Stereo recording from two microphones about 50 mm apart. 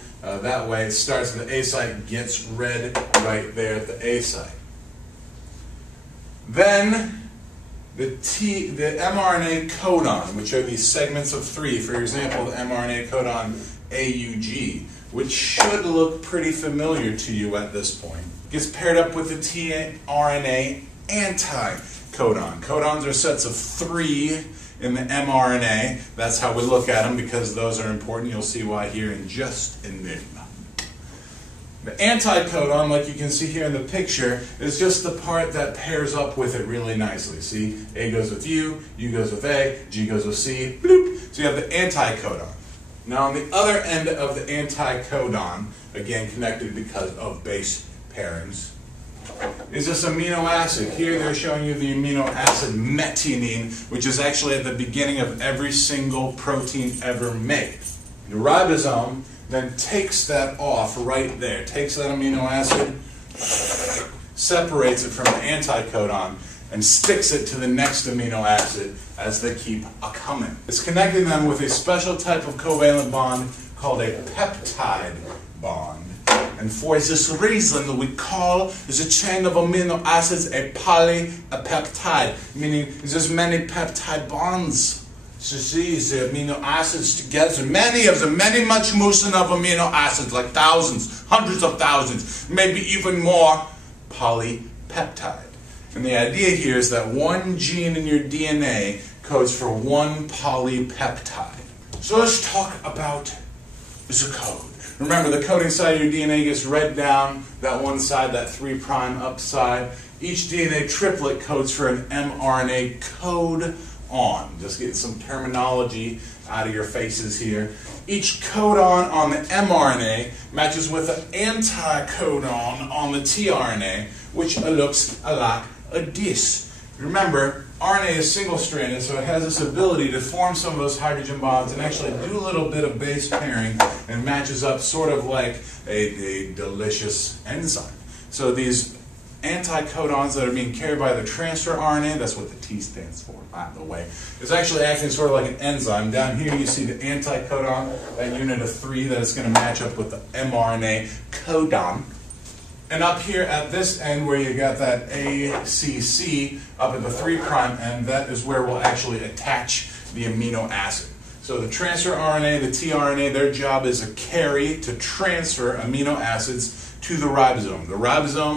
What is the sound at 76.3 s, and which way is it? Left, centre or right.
Drawer open or close, left.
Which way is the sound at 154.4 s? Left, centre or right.
Left.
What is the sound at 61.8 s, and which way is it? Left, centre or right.
A man's voice, centre.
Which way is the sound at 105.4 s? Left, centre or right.
Centre.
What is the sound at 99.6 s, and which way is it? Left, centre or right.
Speech, centre.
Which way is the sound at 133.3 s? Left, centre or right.
Left.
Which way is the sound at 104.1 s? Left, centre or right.
Centre.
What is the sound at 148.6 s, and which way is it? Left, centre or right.
Speech, left.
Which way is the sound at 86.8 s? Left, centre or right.
Centre.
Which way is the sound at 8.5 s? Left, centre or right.
Centre.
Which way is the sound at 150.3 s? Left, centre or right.
Centre.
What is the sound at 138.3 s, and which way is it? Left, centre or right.
A man's voice, centre.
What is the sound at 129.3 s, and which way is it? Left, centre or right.
A man's voice, left.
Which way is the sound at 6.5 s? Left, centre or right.
Centre.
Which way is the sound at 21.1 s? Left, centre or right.
Centre.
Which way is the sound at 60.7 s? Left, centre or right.
Centre.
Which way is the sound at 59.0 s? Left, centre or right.
Centre.